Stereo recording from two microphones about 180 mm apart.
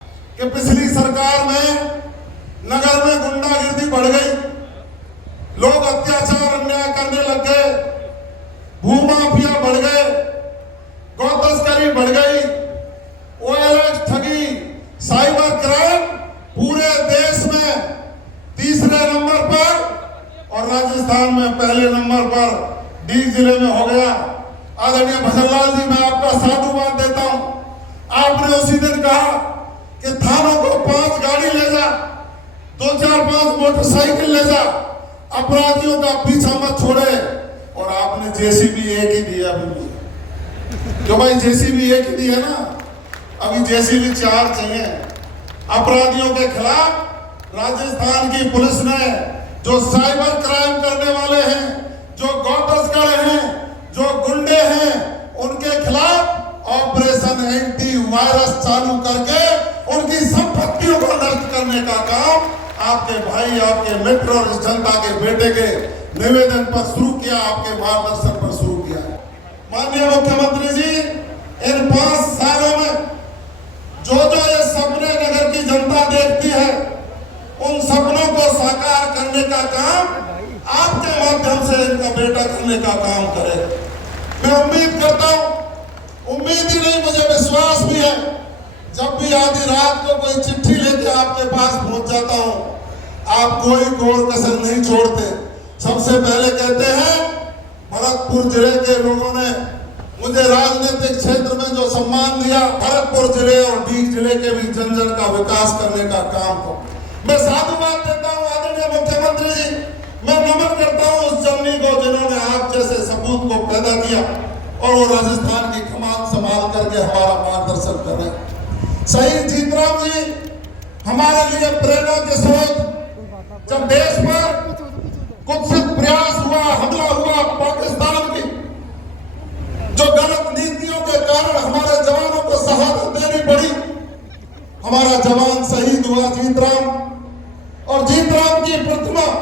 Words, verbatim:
कि पिछली सरकार में नगर में गुंडागिर्दी बढ़ गई, लोग अत्याचार अन्याय करने लग गए, भूमाफिया बढ़ गए, गौ तस्करी बढ़ गई, ओएलएक्स ठगी, साइबर क्राइम पूरे देश में तीसरे नंबर पर और राजस्थान में पहले नंबर पर डी जिले में हो गया। आदरणीय भजनलाल जी, मैं आपका साधुवाद देता हूं। आपने उसी दिन कहा कि थानों को पांच गाड़ी ले जा, दो चार पांच मोटरसाइकिल ले जा, अपराधियों का पीछा मत छोड़े। और आपने जेसीबी एक ही दिया अभी, क्यों भाई जेसीबी एक ही दी है ना, अभी जेसीबी चार चाहिए। अपराधियों के खिलाफ राजस्थान की पुलिस ने जो साइबर क्राइम करने वाले हैं, जो गौ तस्कर हैं, जो गुंडे हैं, उनके खिलाफ ऑपरेशन एंटी वायरस चालू करके उनकी संपत्तियों को नष्ट करने का काम आपके भाई, आपके मित्र और इस जनता के बेटे के निवेदन पर शुरू किया, आपके मार्गदर्शन पर शुरू किया। माननीय मुख्यमंत्री जी, इन पांच सालों में जो जो ये सपने नगर की जनता देखती है, उन सपनों को साकार करने का काम आपके माध्यम से इनका बेटा करने का काम करे। मैं उम्मीद करता हूं, उम्मीद ही नहीं मुझे विश्वास भी है, जब भी आधी रात को कोई चिट्ठी लेके आपके पास पहुंच जाता हूं, आप कोई कोर कसर नहीं छोड़ते। सबसे पहले कहते हैं, भरतपुर जिले के लोगों ने मुझे राजनीतिक क्षेत्र में जो सम्मान दिया, भरतपुर जिले और डीग जिले के भी जन जन का विकास करने का काम को मैं साधुवाद देता हूं। आदरणीय मुख्यमंत्री जी, मैं नमन करता हूं उस जननी को जिन्होंने आप जैसे सपूत को पैदा किया और वो राजस्थान की कमान संभाल करके हमारा मार्गदर्शन कर रहे हैं। शहीद जीतराम जी हमारे लिए प्रेरणा के स्रोत। जब देश पर कुत्सित प्रयास हुआ, हमला हुआ पाकिस्तान की, जो गलत नीतियों के कारण हमारे जवानों को शहादत देनी पड़ी, हमारा जवान शहीद हुआ जीतराम, और जीतराम की प्रतिमा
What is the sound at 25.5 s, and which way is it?
A man's voice, 50° left (ahead or behind).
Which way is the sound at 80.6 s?
40° left (ahead or behind).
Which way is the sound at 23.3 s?
45° left (ahead or behind).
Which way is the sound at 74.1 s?
40° left (ahead or behind).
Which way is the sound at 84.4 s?
40° left (ahead or behind).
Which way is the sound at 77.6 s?
40° left (ahead or behind).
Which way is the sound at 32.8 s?
45° left (ahead or behind).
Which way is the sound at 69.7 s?
40° left (ahead or behind).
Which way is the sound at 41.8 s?
45° left (ahead or behind).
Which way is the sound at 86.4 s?
40° left (ahead or behind).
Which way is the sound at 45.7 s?
45° left (ahead or behind).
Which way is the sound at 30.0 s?
45° left (ahead or behind).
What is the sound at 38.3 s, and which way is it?
A man's voice, 45° left (ahead or behind).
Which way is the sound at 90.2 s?
40° left (ahead or behind).